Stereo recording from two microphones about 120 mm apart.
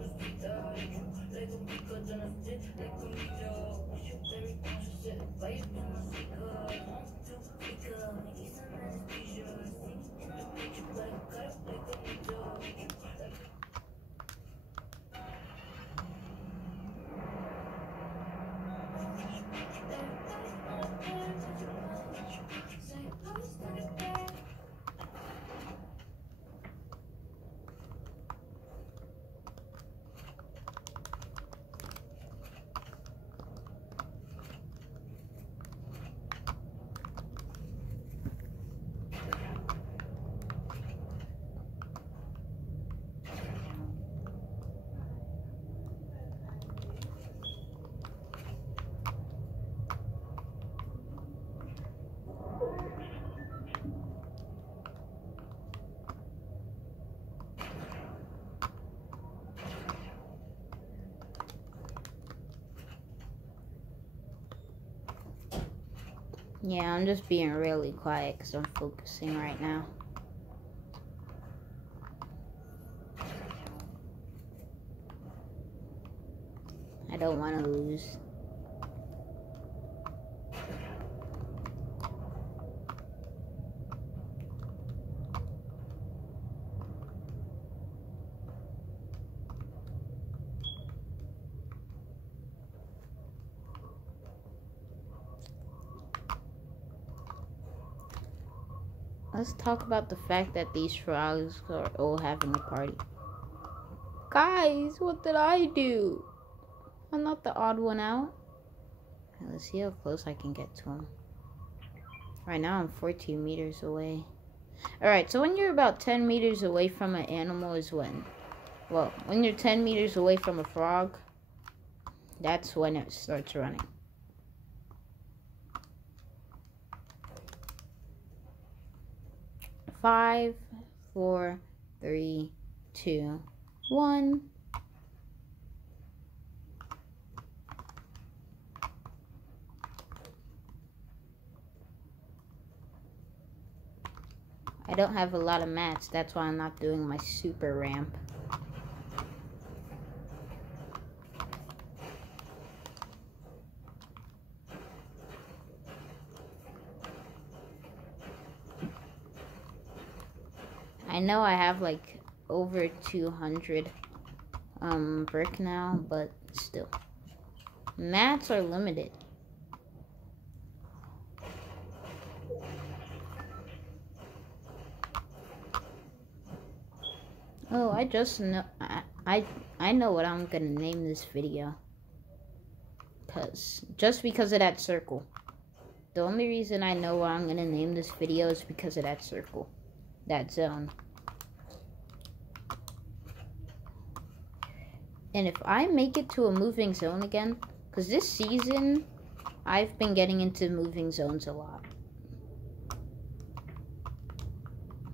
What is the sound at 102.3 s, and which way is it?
Speech, 35° right (ahead or behind).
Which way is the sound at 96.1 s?
40° right (ahead or behind).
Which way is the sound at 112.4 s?
15° right (ahead or behind).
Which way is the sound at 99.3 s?
10° right (ahead or behind).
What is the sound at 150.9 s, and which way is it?
Typing, 40° right (ahead or behind).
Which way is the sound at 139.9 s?
40° right (ahead or behind).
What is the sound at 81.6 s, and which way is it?
Typing, 35° right (ahead or behind).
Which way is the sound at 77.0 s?
15° right (ahead or behind).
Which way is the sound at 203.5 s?
30° right (ahead or behind).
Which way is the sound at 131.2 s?
15° right (ahead or behind).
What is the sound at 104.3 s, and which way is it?
A woman's voice, 15° right (ahead or behind).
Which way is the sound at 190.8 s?
35° right (ahead or behind).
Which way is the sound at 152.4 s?
40° right (ahead or behind).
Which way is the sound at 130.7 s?
15° right (ahead or behind).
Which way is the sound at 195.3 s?
15° right (ahead or behind).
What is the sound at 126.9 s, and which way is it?
Typing, 40° right (ahead or behind).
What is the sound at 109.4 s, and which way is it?
A woman's voice, 10° right (ahead or behind).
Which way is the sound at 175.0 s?
40° right (ahead or behind).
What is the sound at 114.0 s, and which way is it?
Speech, 15° right (ahead or behind).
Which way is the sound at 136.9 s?
35° right (ahead or behind).